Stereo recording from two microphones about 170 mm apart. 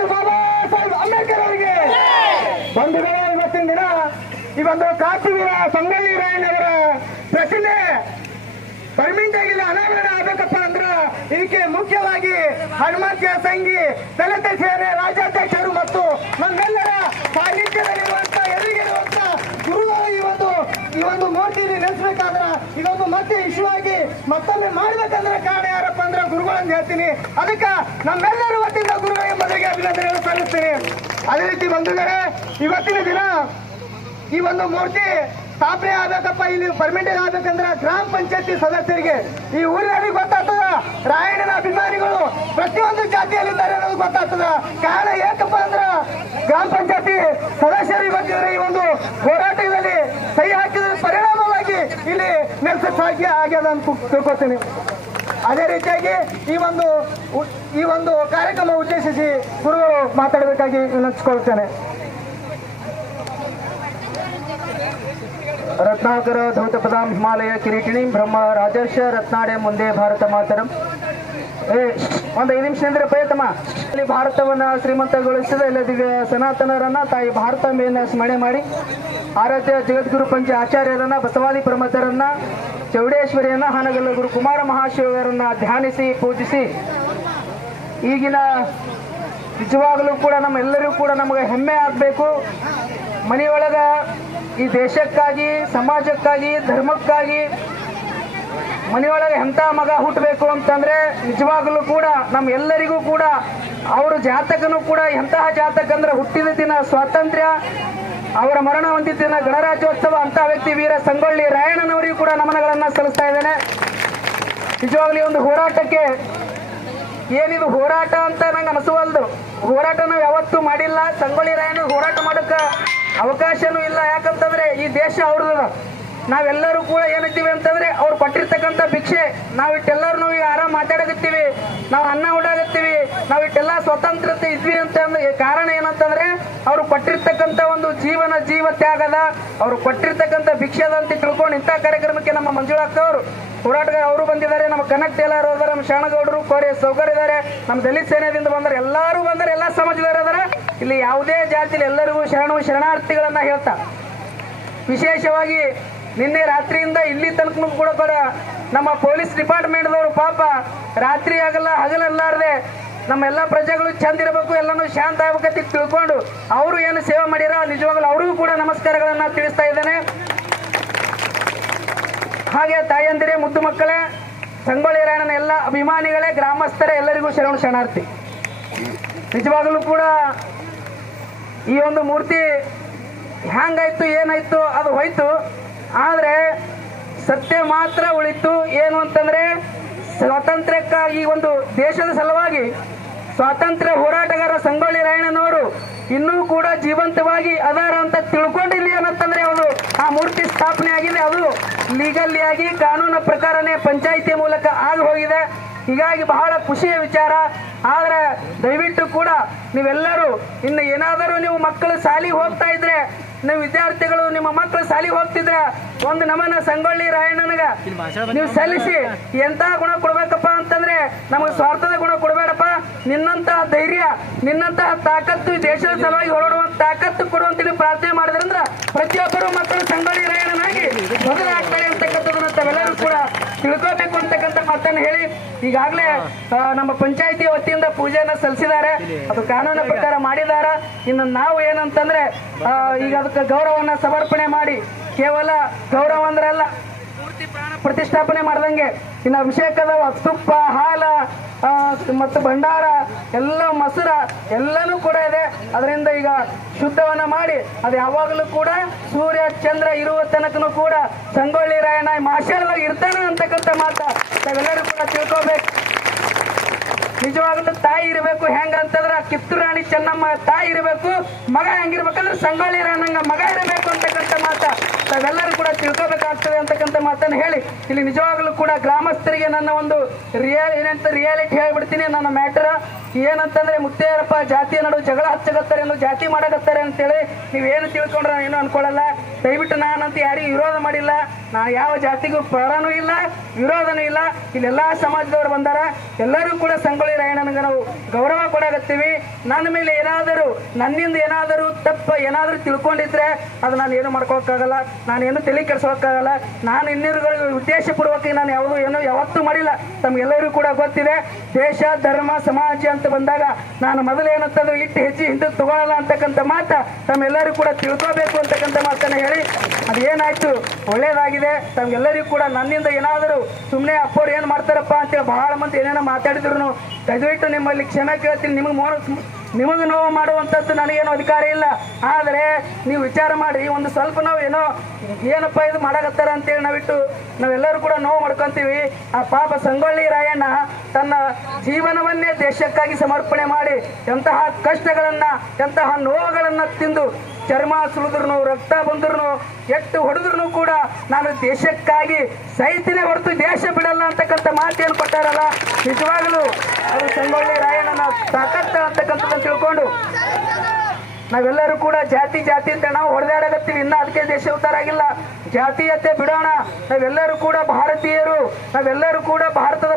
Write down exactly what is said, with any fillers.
ಬಾಬಾ ಸಾಹೇಬ್ ಅಂಬೇಡ್ಕರ್ ಅವರಿಗೆ. ಬಂಧುಗಳೇ, ಇವತ್ತಿನ ದಿನ ಈ ಒಂದು ಕ್ರಾಂತಿವೀರ ಸಂಗೊಳ್ಳಿ ರಾಯಣ್ಣವರ ಪ್ರತಿಮೆ ಪರ್ಮಿಟ್ ಆಗಿಲ್ಲ, ಅನಾವರಣ ಆಗಬೇಕಪ್ಪ ಅಂದ್ರ ಇದಕ್ಕೆ ಮುಖ್ಯವಾಗಿ ಹನುಮಂತ ಸಂಘಿ ದಲಿತ ಸೇನೆ ರಾಜ್ಯಾಧ್ಯಕ್ಷರು ಮತ್ತು ನಮ್ಮೆಲ್ಲರ ಸಾನ್ನಿಧ್ಯದಲ್ಲಿರುವಂತ ಎದುರಿಗಿರುವಂತ ಗುರುಗಳು ಈ ಒಂದು ಈ ಒಂದು ಮೂರ್ತಿ ನೆಲೆಸಬೇಕಾದ್ರ ಇದೊಂದು ಮತ್ತೆ ಇಶ್ಯೂ ಆಗಿ ಮತ್ತೊಮ್ಮೆ ಮಾಡ್ಬೇಕಂದ್ರೆ ಕಾರಣ ಯಾರಪ್ಪ ಅಂದ್ರೆ ಗುರುಗಳನ್ನ ಹೇಳ್ತೀನಿ. ಅದಕ್ಕ ನಮ್ಮೆಲ್ಲರ ವತಿಯಿಂದ ಗುರುಗಳಿಗೆ ಮೊದಲಿಗೆ ಅಭಿನಂದನೆಗಳು ಸಲ್ಲಿಸ್ತೀನಿ. ಅದೇ ರೀತಿ ಬಂಧುಗಳೇ, ಇವತ್ತಿನ ದಿನ ಈ ಒಂದು ಮೂರ್ತಿ ಸ್ಥಾಪನೆ ಆಗ್ಬೇಕಪ್ಪ, ಇಲ್ಲಿ ಪರ್ಮಿಟೆಡ್ ಆಗ್ಬೇಕಂದ್ರ ಗ್ರಾಮ ಪಂಚಾಯತಿ ಸದಸ್ಯರಿಗೆ ಈ ಊರಿನಲ್ಲಿ ಗೊತ್ತಾಗ್ತದ. ರಾಯಣ್ಣನ ಅಭಿಮಾನಿಗಳು ಪ್ರತಿಯೊಂದು ಜಾತಿಯಲ್ಲಿದ್ದಾರೆ ಅನ್ನೋದು ಗೊತ್ತಾಗ್ತದ. ಕಾರಣ ಏಕಪ್ಪ ಅಂದ್ರ ಗ್ರಾಮ ಪಂಚಾಯತಿ ಸದಸ್ಯರು ಇವತ್ತಿನ ಈ ಒಂದು ಹೋರಾಟದಲ್ಲಿ ಸಹಿ ಹಾಕಿದ ಪರಿಣಾಮವಾಗಿ ಇಲ್ಲಿ ನೆಲಸ ಸಾಧ್ಯ ಆಗ್ಯದ ಅಂತ ತಿಳ್ಕೊತೀನಿ. ಅದೇ ರೀತಿಯಾಗಿ ಈ ಒಂದು ಈ ಒಂದು ಕಾರ್ಯಕ್ರಮ ಉದ್ದೇಶಿಸಿ ಗುರುಗಳು ಮಾತಾಡಬೇಕಾಗಿ ವಿನಂತಿಸಿಕೊಳ್ಳುತ್ತೇನೆ. ರತ್ನಾಕರ ಧೌತಪದಾಂ ಹಿಮಾಲಯ ಕಿರೀಟಿಣಿ ಬ್ರಹ್ಮ ರಾಜರ್ಷ ರತ್ನಾಡೆ ಮುಂದೆ ಭಾರತ ಮಾತರಂ. ಏ ಒಂದು ಐದು ನಿಮಿಷ ಅಂದ್ರೆ ಪ್ರಯತ್ನ ಇಲ್ಲಿ ಭಾರತವನ್ನ ಶ್ರೀಮಂತಗೊಳಿಸಿದ ಎಲ್ಲ ದಿವ್ಯ ಸನಾತನರನ್ನ ತಾಯಿ ಭಾರತಾಂಬೆಯನ್ನ ಸ್ಮರಣೆ ಮಾಡಿ ಆರಾಧ್ಯ ಜಗದ್ಗುರು ಪಂಚ ಆಚಾರ್ಯರನ್ನ ಬಸವಾದಿ ಪ್ರಮಥರನ್ನ ಚೌಡೇಶ್ವರಿಯನ್ನ ಹಾನಗಲ್ಲ ಗುರು ಕುಮಾರ ಮಹಾಶಿವರನ್ನ ಧ್ಯಾನಿಸಿ ಪೂಜಿಸಿ ಈಗಿನ ನಿಜವಾಗಲೂ ಕೂಡ ನಮ್ಮೆಲ್ಲರಿಗೂ ಕೂಡ ನಮಗೆ ಹೆಮ್ಮೆ ಆಗಬೇಕು. ಮನೆಯೊಳಗ ಈ ದೇಶಕ್ಕಾಗಿ ಸಮಾಜಕ್ಕಾಗಿ ಧರ್ಮಕ್ಕಾಗಿ ಮನೆಯೊಳಗೆ ಎಂಥ ಮಗ ಹುಟ್ಟಬೇಕು ಅಂತಂದ್ರೆ ನಿಜವಾಗಲೂ ಕೂಡ ನಮ್ಮೆಲ್ಲರಿಗೂ ಕೂಡ ಅವ್ರ ಜಾತಕನೂ ಕೂಡ ಎಂತಹ ಜಾತಕ ಅಂದ್ರೆ ಹುಟ್ಟಿದ ದಿನ ಸ್ವಾತಂತ್ರ್ಯ, ಅವರ ಮರಣ ಹೊಂದಿದ ದಿನ ಗಣರಾಜ್ಯೋತ್ಸವ, ಅಂತ ವ್ಯಕ್ತಿ ವೀರ ಸಂಗೊಳ್ಳಿ ರಾಯಣ್ಣನವರಿಗೂ ಕೂಡ ನಮನಗಳನ್ನ ಸಲ್ಲಿಸ್ತಾ ಇದ್ದೇನೆ. ನಿಜವಾಗ್ಲೂ ಒಂದು ಹೋರಾಟಕ್ಕೆ ಏನಿದು ಹೋರಾಟ ಅಂತ ನಂಗೆ ಅನಿಸುವಲ್ದು. ಹೋರಾಟ ನಾವು ಯಾವತ್ತೂ ಮಾಡಿಲ್ಲ, ಸಂಗೊಳ್ಳಿ ರಾಯಣ್ಣ ಹೋರಾಟ ಮಾಡೋಕೆ ಅವಕಾಶನೂ ಇಲ್ಲ. ಯಾಕಂತಂದ್ರೆ ಈ ದೇಶ ಅವ್ರದ್ದು, ನಾವೆಲ್ಲರೂ ಕೂಡ ಏನಂತೀವಿ ಅಂತಂದ್ರೆ ಅವ್ರು ಕೊಟ್ಟಿರ್ತಕ್ಕಂಥ ಭಿಕ್ಷೆ. ನಾವು ಇಟ್ಟೆಲ್ಲರೂ ನಾವು ಈಗ ಆರಾಮ್ ಮಾತಾಡಕತ್ತೀವಿ, ನಾವು ಅನ್ನ ಉಡಾಗತ್ತೀವಿ, ನಾವು ಇಟ್ಟೆಲ್ಲ ಸ್ವತಂತ್ರತೆ ಇದ್ವಿ ಅಂತಂದ್ರೆ ಕಾರಣ ಏನಂತಂದ್ರೆ ಅವ್ರು ಕೊಟ್ಟಿರ್ತಕ್ಕಂಥ ಒಂದು ಜೀವನ ಜೀವ ತ್ಯಾಗದ, ಅವ್ರು ಕೊಟ್ಟಿರ್ತಕ್ಕಂಥ ಭಿಕ್ಷೆದ ಅಂತ ತಿಳ್ಕೊಂಡು ಇಂಥ ಕಾರ್ಯಕ್ರಮಕ್ಕೆ ನಮ್ಮ ಮಂಜುಳಕ್ಕ ಅವರು ಹೋರಾಟಗಾರ ಅವರು ಬಂದಿದ್ದಾರೆ, ನಮ್ಮ ಕನಕ್ ಟೇಲರ್ ಹೋದಾರೆ, ನಮ್ಮ ಶರಣಗೌಡರು ಕೋರೆ ಸೌಕರ್ಯ ಇದ್ದಾರೆ, ನಮ್ಮ ದಲಿತ ಸೇನೆಯಿಂದ ಬಂದರೆ ಎಲ್ಲರೂ ಬಂದರೆ ಎಲ್ಲ ಸಮಾಜದವರು ಅದಾರ. ಇಲ್ಲಿ ಯಾವುದೇ ಜಾತಿಲಿ ಎಲ್ಲರಿಗೂ ಶರಣು ಶರಣಾರ್ಥಿಗಳನ್ನ ಹೇಳ್ತಾ ವಿಶೇಷವಾಗಿ ನಿನ್ನೆ ರಾತ್ರಿಯಿಂದ ಇಲ್ಲಿ ತನಕ ಕೂಡ ಕೂಡ ನಮ್ಮ ಪೊಲೀಸ್ ಡಿಪಾರ್ಟ್ಮೆಂಟ್ದವರು ಪಾಪ ರಾತ್ರಿ ಆಗಲ್ಲ ಹಗಲಲ್ಲಾರದೆ ನಮ್ಮೆಲ್ಲ ಪ್ರಜೆಗಳು ಚಂದ ಇರಬೇಕು, ಎಲ್ಲನೂ ಶಾಂತ ಆಗ್ಬೇಕಂತ ತಿಳ್ಕೊಂಡು ಅವರು ಏನು ಸೇವೆ ಮಾಡ್ಯಾರ ನಿಜವಾಗ್ಲೂ ಅವ್ರಿಗೂ ಕೂಡ ನಮಸ್ಕಾರಗಳನ್ನ ತಿಳಿಸ್ತಾ ಇದ್ದೇನೆ. ಹಾಗೆ ತಾಯಂದಿರೇ, ಮುದ್ದು ಮಕ್ಕಳೇ, ಸಂಗೊಳ್ಳಿ ರಾಯಣ್ಣನ ಎಲ್ಲ ಅಭಿಮಾನಿಗಳೇ, ಗ್ರಾಮಸ್ಥರೇ, ಎಲ್ಲರಿಗೂ ಶರಣು ಶರಣಾರ್ಥಿ. ನಿಜವಾಗಲೂ ಕೂಡ ಈ ಒಂದು ಮೂರ್ತಿ ಹ್ಯಾಂಗಾಯ್ತು ಏನಾಯ್ತು ಅದು ಹೋಯ್ತು, ಆದರೆ ಸತ್ಯ ಮಾತ್ರ ಉಳಿತು. ಏನು ಅಂತಂದ್ರೆ ಸ್ವಾತಂತ್ರ್ಯಕ್ಕಾಗಿ ಒಂದು ದೇಶದ ಸಲುವಾಗಿ ಸ್ವಾತಂತ್ರ್ಯ ಹೋರಾಟಗಾರ ಸಂಗೊಳ್ಳಿ ರಾಯಣ್ಣನವರು ಇನ್ನೂ ಕೂಡ ಜೀವಂತವಾಗಿ ಅದಾರ ಅಂತ ತಿಳ್ಕೊಂಡಿಲ್ಲ ಅನ್ನತ್ತಂದ್ರೆ ಅವರು ಆ ಮೂರ್ತಿ ಸ್ಥಾಪನೆ ಆಗಿದೆ. ಅದು ಲೀಗಲ್ಲಿ ಆಗಿ ಕಾನೂನು ಪ್ರಕಾರನೇ ಪಂಚಾಯಿತಿ ಮೂಲಕ ಆಗಿ ಹೋಗಿದೆ. ಹೀಗಾಗಿ ಬಹಳ ಖುಷಿಯ ವಿಚಾರ. ಆದ್ರೆ ದಯವಿಟ್ಟು ಕೂಡ ನೀವೆಲ್ಲರೂ ಇನ್ನು ಏನಾದರೂ ನೀವು ಮಕ್ಕಳು ಶಾಲೆಗೆ ಹೋಗ್ತಾ ಇದ್ರೆ, ನೀವು ವಿದ್ಯಾರ್ಥಿಗಳು ನಿಮ್ಮ ಮಕ್ಕಳು ಶಾಲೆಗೆ ಹೋಗ್ತಿದ್ರೆ ಒಂದು ನಮನ ಸಂಗೊಳ್ಳಿ ರಾಯಣ್ಣನಗ ನೀವು ಸಲ್ಲಿಸಿ. ಎಂತ ಗುಣ ಕೊಡ್ಬೇಕಪ್ಪ ಅಂತಂದ್ರೆ ನಮಗೆ ಸ್ವಾರ್ಥದ ಗುಣ ಕೊಡಬೇಡಪ್ಪ. ನಿನ್ನಂತಹ ಧೈರ್ಯ, ನಿನ್ನಂತಹ ತಾಕತ್ತು, ದೇಶದ ಸಲುವಾಗಿ ಹೊರಡುವಂತ ತಾಕತ್ತು ಕೊಡುವಂತ ಪ್ರಾರ್ಥನೆ ಮಾಡಿದ್ರಂದ್ರ ಪ್ರತಿಯೊಬ್ಬರು ಮಕ್ಕಳು ಸಂಗೊಳ್ಳಿ ರಾಯಣ್ಣನಾಗಿ ಬದಲಾಗ್ತಾರೆ ಅಂತಕ್ಕಂಥದನ್ನ ತಾವೆಲ್ಲರೂ ಕೂಡ ತಿಳ್ಕೋಬೇಕು ಅಂತಕ್ಕಂಥ ಮಾತನ್ನು ಹೇಳಿ, ಈಗಾಗಲೇ ನಮ್ಮ ಪಂಚಾಯಿತಿ ವತಿಯಿಂದ ಪೂಜೆಯನ್ನ ಸಲ್ಲಿಸಿದ್ದಾರೆ. ಅದು ಕಾನೂನು ಪ್ರಕಾರ ಮಾಡಿದ್ದಾರೆ. ಇನ್ನು ನಾವು ಏನಂತಂದ್ರೆ ಈಗ ಅದಕ್ಕೆ ಗೌರವವನ್ನ ಸಮರ್ಪಣೆ ಮಾಡಿ, ಕೇವಲ ಗೌರವ ಅಂದ್ರೆ ಅಲ್ಲ, ಪೂರ್ತಿ ಪ್ರಾಣ ಪ್ರತಿಷ್ಠಾಪನೆ ಮಾಡ್ದಂಗೆ ಇನ್ನು ಅಭಿಷೇಕದ ತುಪ್ಪ, ಹಾಲ ಮತ್ತು ಭಂಡಾರ ಎಲ್ಲ ಮೊಸರ ಎಲ್ಲನೂ ಕೂಡ ಇದೆ. ಅದರಿಂದ ಈಗ ಶುದ್ಧವನ್ನ ಮಾಡಿ ಅದು ಯಾವಾಗಲೂ ಕೂಡ ಸೂರ್ಯ ಚಂದ್ರ ಇರುವ ತನಕನೂ ಕೂಡ ಸಂಗೊಳ್ಳಿ ರಾಯಣ್ಣ ಮಾರ್ಷಲ್ವಾಗಿ ಇರ್ತಾನೆ ಅಂತಕ್ಕಂಥ ಮಾತ ತಾವೆಲ್ಲರೂ ಕೂಡ ತಿಳ್ಕೋಬೇಕು. ನಿಜವಾಗ್ಲೂ ತಾಯಿ ಇರಬೇಕು ಹೆಂಗಂತಂದ್ರ ಕಿತ್ತೂರು ರಾಣಿ ಚೆನ್ನಮ್ಮ ತಾಯಿ ಇರಬೇಕು, ಮಗ ಹೆಂಗಿರ್ಬೇಕಂದ್ರೆ ಸಂಗೊಳ್ಳಿ ರಾಯಣ್ಣಂಗ ಮಗ ಇರಬೇಕು ಅಂತಕ್ಕಂಥ ಮಾತ ತಾವೆಲ್ಲರೂ ಕೂಡ ತಿಳ್ಕೋಬೇಕಾಗ್ತದೆ ಅಂತಕ್ಕಂಥ ಮಾತನ್ನು ಹೇಳಿ, ಇಲ್ಲಿ ನಿಜವಾಗ್ಲೂ ಕೂಡ ಗ್ರಾಮಸ್ಥರಿಗೆ ನನ್ನ ಒಂದು ರಿಯಲ್ ಏನಂತ ರಿಯಾಲಿಟಿ ಹೇಳ್ಬಿಡ್ತೀನಿ. ನನ್ನ ಮ್ಯಾಟರ್ ಏನಂತಂದ್ರೆ ಮುತ್ತೇರಪ್ಪ ಜಾತಿಯ ನಡು ಜಗಳ ಹಚ್ಚಕತ್ತಾರೆ, ಏನು ಜಾತಿ ಮಾಡಕತ್ತಾರೆ ಅಂತೇಳಿ ನೀವೇನು ತಿಳ್ಕೊಂಡ್ರೆ ನಾನು ಏನು ಅನ್ಕೊಳ್ಳಲ್ಲ. ದಯವಿಟ್ಟು ನಾನಂತ ಯಾರಿಗೂ ವಿರೋಧ ಮಾಡಿಲ್ಲ, ನಾನು ಯಾವ ಜಾತಿಗೂ ಪರನೂ ಇಲ್ಲ, ವಿರೋಧನೂ ಇಲ್ಲ. ಇಲ್ಲೆಲ್ಲಾ ಸಮಾಜದವರು ಬಂದಾರ, ಎಲ್ಲರೂ ಕೂಡ ಸಂಗೊಳ್ಳಿ ರಾಯಣ್ಣನಿಗೆ ನಾವು ಗೌರವ ಕೊಡಾಕತ್ತೀವಿ. ನನ್ನ ಮೇಲೆ ಏನಾದರೂ ನನ್ನಿಂದ ಏನಾದರೂ ತಪ್ಪ ಏನಾದರೂ ತಿಳ್ಕೊಂಡಿದ್ರೆ ಅದು ನಾನು ಏನು ಮಾಡ್ಕೋಕ್ಕಾಗಲ್ಲ, ನಾನೇನು ತಲೆ ಕೆಡಿಸೋಕ್ಕಾಗಲ್ಲ. ನಾನು ಇನ್ನಿರುಗಳಿಗೆ ಉದ್ದೇಶ ಪೂರ್ವಕ ನಾನು ಯಾವುದು ಏನೋ ಯಾವತ್ತೂ ಮಾಡಿಲ್ಲ. ತಮ್ಗೆಲ್ಲರಿಗೂ ಕೂಡ ಗೊತ್ತಿದೆ, ದೇಶ ಧರ್ಮ ಸಮಾಜ ಅಂತ ಬಂದಾಗ ನಾನು ಮೊದಲು ಏನಂತಂದ್ರೆ ಇಟ್ಟು ಹೆಚ್ಚು ಹಿಂದಕ್ಕೆ ತಗೊಳ್ಳಲ್ಲ ಅಂತಕ್ಕಂಥ ಮಾತ ತಮ್ಮೆಲ್ಲರೂ ಕೂಡ ತಿಳ್ಕೋಬೇಕು ಅಂತಕ್ಕಂಥ ಮಾತನ್ನ ಹೇಳಿ, ಅದೇನಾಯ್ತು ಒಳ್ಳೇದಾಗಿದೆ. ತಮ್ಗೆಲ್ಲರಿಗೂ ಕೂಡ ನನ್ನಿಂದ ಏನಾದರೂ ಸುಮ್ಮನೆ ಅಪ್ಪವ್ರು ಏನು ಮಾಡ್ತಾರಪ್ಪ ಅಂತೇಳಿ ಬಹಳ ಮಂದಿ ಏನೇನೋ ಮಾತಾಡಿದ್ರು ದಯವಿಟ್ಟು ನಿಮ್ಮಲ್ಲಿ ಕ್ಷಮೆ ಕೇಳ್ತೀನಿ. ನಿಮಗೆ ಮೋ ನಿಮಗೆ ನೋವು ಮಾಡುವಂಥದ್ದು ನನಗೇನು ಅಧಿಕಾರ ಇಲ್ಲ. ಆದರೆ ನೀವು ವಿಚಾರ ಮಾಡಿ ಒಂದು ಸ್ವಲ್ಪ ನಾವು ಏನೋ ಏನಪ್ಪ ಇದು ಮಾಡಕತ್ತಾರ ಅಂತೇಳಿ ನಾವಿಟ್ಟು ನಾವೆಲ್ಲರೂ ಕೂಡ ನೋವು ಮಾಡ್ಕೊಂತೀವಿ. ಆ ಪಾಪ ಸಂಗೊಳ್ಳಿ ರಾಯಣ್ಣ ತನ್ನ ಜೀವನವನ್ನೇ ದೇಶಕ್ಕಾಗಿ ಸಮರ್ಪಣೆ ಮಾಡಿ ಎಂತಹ ಕಷ್ಟಗಳನ್ನ ಎಂತಹ ನೋವುಗಳನ್ನ ತಿಂದು ಚರ್ಮ ಸುಳಿದ್ರು ರಕ್ತ ಬಂದ್ರು ಎಟ್ಟು ಹೊಡೆದ್ರು ಕೂಡ ನಾನು ದೇಶಕ್ಕಾಗಿ ಸೈತಿನೇ ಹೊರತು ದೇಶ ಬಿಡಲ್ಲ ಅಂತಕ್ಕಂಥ ಮಾತೇನು ಕೊಟ್ಟಾರಲ್ಲ, ನಿಜವಾಗಲೂ ಅದು ಸಂಗೊಳ್ಳಿ ರಾಯಣ್ಣನ ತಾಕತ್ತ ಅಂತಕ್ಕಂಥದ್ದನ್ನು ತಿಳ್ಕೊಂಡು ನಾವೆಲ್ಲರೂ ಕೂಡ ಜಾತಿ ಜಾತಿ ಅಂತ ನಾವು ಹೊಡೆದಾಡಕತ್ತೀವಿ. ಇನ್ನ ಅದಕ್ಕೆ ದೇಶ ಉದ್ಧಾರ ಆಗಿಲ್ಲ. ಜಾತೀಯತೆ ಬಿಡೋಣ. ನಾವೆಲ್ಲರೂ ಕೂಡ ಭಾರತೀಯರು, ನಾವೆಲ್ಲರೂ ಕೂಡ ಭಾರತದ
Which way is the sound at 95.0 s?
10° left (ahead or behind).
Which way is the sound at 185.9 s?
5° left (ahead or behind).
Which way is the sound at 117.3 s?
10° left (ahead or behind).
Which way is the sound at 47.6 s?
15° left (ahead or behind).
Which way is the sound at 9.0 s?
80° right.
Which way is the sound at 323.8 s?
5° left (ahead or behind).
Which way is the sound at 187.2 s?
15° left (ahead or behind).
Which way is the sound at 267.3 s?
15° left (ahead or behind).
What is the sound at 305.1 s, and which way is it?
A man's voice, 5° left (ahead or behind).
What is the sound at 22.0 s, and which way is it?
Run, 35° left (ahead or behind).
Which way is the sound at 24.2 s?
30° left (ahead or behind).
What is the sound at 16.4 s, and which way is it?
A man's voice, 35° left (ahead or behind).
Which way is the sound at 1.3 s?
50° left (ahead or behind).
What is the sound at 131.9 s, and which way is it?
A man's voice, 5° left (ahead or behind).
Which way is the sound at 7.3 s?
90° right.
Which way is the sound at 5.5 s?
50° right (ahead or behind).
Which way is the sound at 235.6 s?
10° left (ahead or behind).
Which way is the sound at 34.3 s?
Centre (ahead or behind).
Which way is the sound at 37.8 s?
10° left (ahead or behind).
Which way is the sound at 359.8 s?
25° left (ahead or behind).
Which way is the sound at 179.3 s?
Centre (ahead or behind).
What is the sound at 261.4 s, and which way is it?
A man's voice, 10° left (ahead or behind).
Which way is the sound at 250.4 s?
15° left (ahead or behind).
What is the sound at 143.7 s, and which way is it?
A man's voice, 5° left (ahead or behind).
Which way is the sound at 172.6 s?
5° left (ahead or behind).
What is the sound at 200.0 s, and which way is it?
A man's voice, 15° left (ahead or behind).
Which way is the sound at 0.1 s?
35° left (ahead or behind).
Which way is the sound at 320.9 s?
5° left (ahead or behind).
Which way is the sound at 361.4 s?
10° left (ahead or behind).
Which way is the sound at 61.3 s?
15° left (ahead or behind).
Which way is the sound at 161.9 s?
5° left (ahead or behind).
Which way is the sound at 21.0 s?
25° left (ahead or behind).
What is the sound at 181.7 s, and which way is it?
A man's voice, 5° left (ahead or behind).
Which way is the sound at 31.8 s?
5° left (ahead or behind).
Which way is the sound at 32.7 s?
5° right (ahead or behind).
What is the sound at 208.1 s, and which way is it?
Vehicle, 10° left (ahead or behind).